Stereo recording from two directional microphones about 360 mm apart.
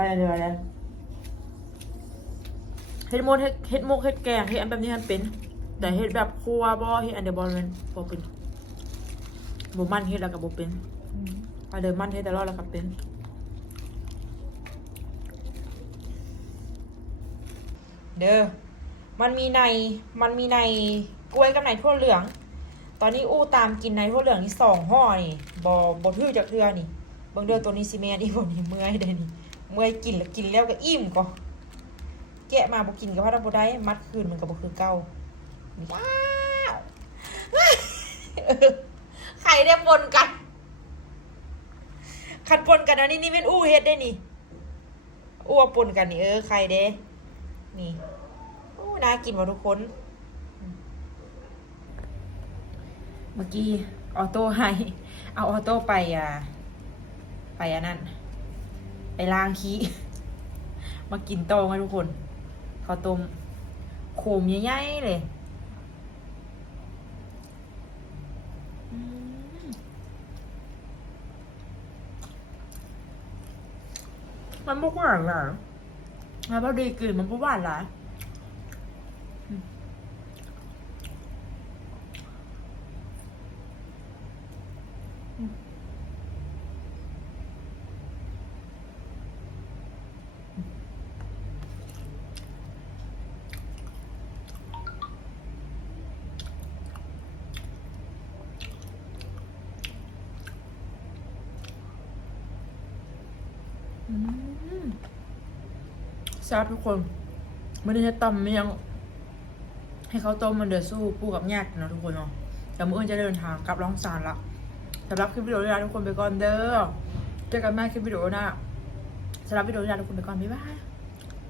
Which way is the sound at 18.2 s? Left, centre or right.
Right.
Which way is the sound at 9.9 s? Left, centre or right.
Centre.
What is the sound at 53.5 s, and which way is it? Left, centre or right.
A woman's voice, centre.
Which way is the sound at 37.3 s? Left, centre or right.
Right.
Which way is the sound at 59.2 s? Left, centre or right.
Centre.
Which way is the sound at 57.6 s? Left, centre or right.
Centre.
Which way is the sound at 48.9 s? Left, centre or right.
Right.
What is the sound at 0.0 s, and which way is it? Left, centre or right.
Speech, centre.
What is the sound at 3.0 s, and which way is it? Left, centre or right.
A woman's voice, centre.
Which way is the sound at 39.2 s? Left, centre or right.
Centre.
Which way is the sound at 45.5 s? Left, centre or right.
Right.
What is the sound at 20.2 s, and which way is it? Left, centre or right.
A woman's voice, right.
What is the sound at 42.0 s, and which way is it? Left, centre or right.
A woman's voice, right.